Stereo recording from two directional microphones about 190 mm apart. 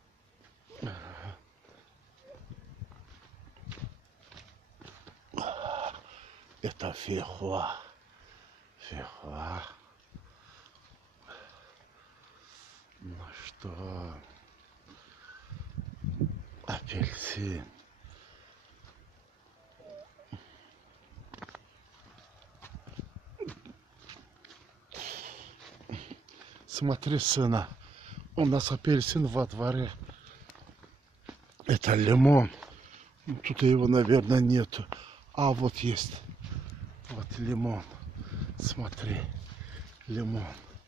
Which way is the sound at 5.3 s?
35° right (ahead or behind).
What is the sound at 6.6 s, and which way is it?
Speech, 30° right (ahead or behind).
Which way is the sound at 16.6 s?
15° right (ahead or behind).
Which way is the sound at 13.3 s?
10° right (ahead or behind).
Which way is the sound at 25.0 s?
45° right (ahead or behind).